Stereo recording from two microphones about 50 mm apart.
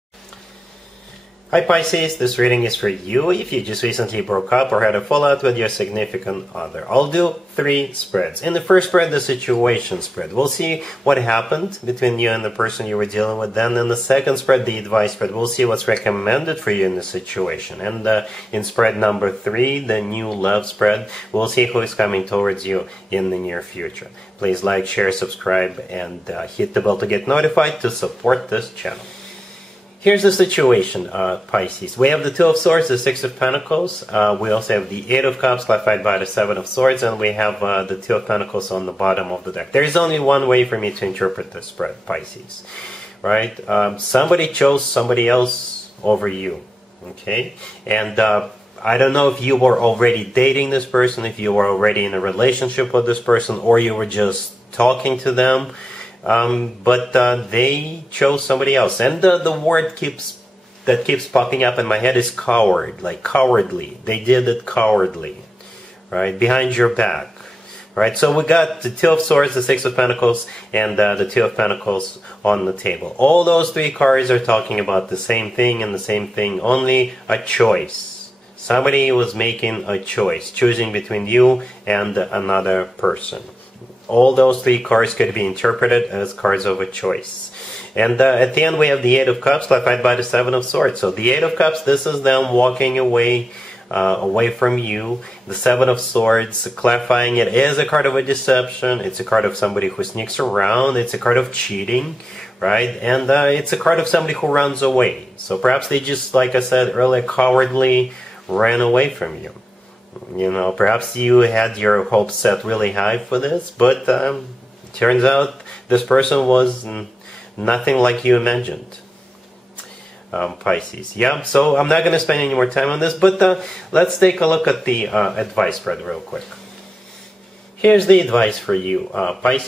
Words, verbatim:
Hi Pisces, this reading is for you if you just recently broke up or had a fallout with your significant other. I'll do three spreads. In the first spread, the situation spread. We'll see what happened between you and the person you were dealing with. Then in the second spread, the advice spread, we'll see what's recommended for you in the situation. And uh, in spread number three, the new love spread, we'll see who is coming towards you in the near future. Please like, share, subscribe, and uh, hit the bell to get notified to support this channel. Here's the situation, uh, Pisces. We have the Two of Swords, the Six of Pentacles. Uh, we also have the Eight of Cups, clarified by the Seven of Swords, and we have uh, the Two of Pentacles on the bottom of the deck. There is only one way for me to interpret this spread, Pisces. Right? Um, somebody chose somebody else over you. Okay? And uh, I don't know if you were already dating this person, if you were already in a relationship with this person, or you were just talking to them. Um, but uh, they chose somebody else, and the the word keeps that keeps popping up in my head is coward, like cowardly. They did it cowardly, right? Behind your back, right? So we got the Two of Swords, the Six of Pentacles, and uh, the Two of Pentacles on the table. All those three cards are talking about the same thing and the same thing, only a choice. Somebody was making a choice, choosing between you and another person. All those three cards could be interpreted as cards of a choice. And uh, at the end we have the Eight of Cups, clarified by the Seven of Swords. So the Eight of Cups, this is them walking away uh, away from you. The Seven of Swords, clarifying it is a card of a deception. It's a card of somebody who sneaks around. It's a card of cheating, right? And uh, it's a card of somebody who runs away. So perhaps they just, like I said earlier, cowardly ran away from you. You know, perhaps you had your hopes set really high for this, but um, turns out this person was nothing like you imagined, um, Pisces. Yeah, so I'm not going to spend any more time on this, but uh, let's take a look at the uh, advice spread real quick. Here's the advice for you, uh, Pisces.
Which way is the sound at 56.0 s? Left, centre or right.
Centre.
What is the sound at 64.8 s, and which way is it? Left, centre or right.
Speech, centre.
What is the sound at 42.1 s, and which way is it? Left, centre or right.
Speech, left.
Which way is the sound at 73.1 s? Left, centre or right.
Left.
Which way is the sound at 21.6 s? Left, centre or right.
Centre.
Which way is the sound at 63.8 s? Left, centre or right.
Left.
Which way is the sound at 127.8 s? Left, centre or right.
Left.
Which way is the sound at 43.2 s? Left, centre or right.
Centre.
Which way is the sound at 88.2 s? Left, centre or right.
Left.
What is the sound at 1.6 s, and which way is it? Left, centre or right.
Speech, centre.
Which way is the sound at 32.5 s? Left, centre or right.
Centre.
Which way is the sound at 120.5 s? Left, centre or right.
Centre.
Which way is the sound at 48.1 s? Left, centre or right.
Centre.